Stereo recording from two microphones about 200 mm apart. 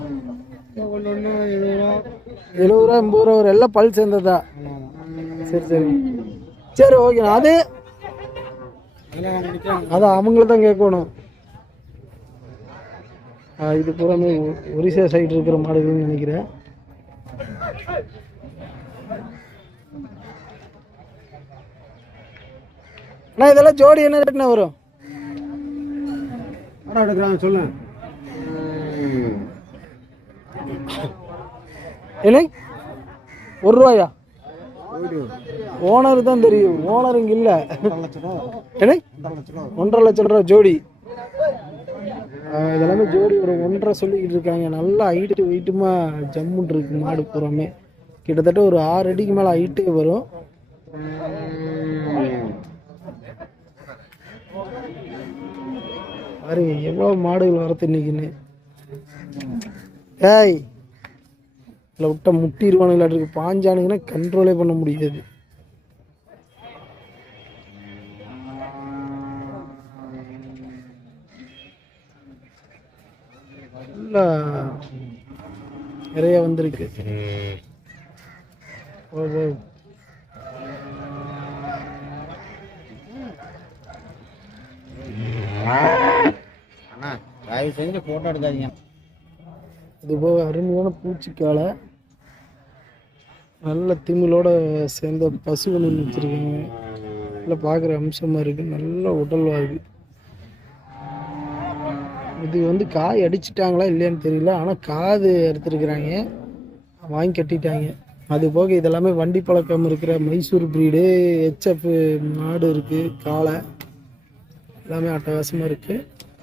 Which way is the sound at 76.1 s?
Centre (ahead or behind).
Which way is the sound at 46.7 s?
Centre (ahead or behind).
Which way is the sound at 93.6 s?
Centre (ahead or behind).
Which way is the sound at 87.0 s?
10° left (ahead or behind).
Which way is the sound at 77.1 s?
55° right (ahead or behind).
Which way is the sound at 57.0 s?
10° left (ahead or behind).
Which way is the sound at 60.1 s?
15° left (ahead or behind).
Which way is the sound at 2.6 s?
5° left (ahead or behind).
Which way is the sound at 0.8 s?
60° left (ahead or behind).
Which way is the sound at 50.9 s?
60° left (ahead or behind).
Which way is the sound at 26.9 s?
45° right (ahead or behind).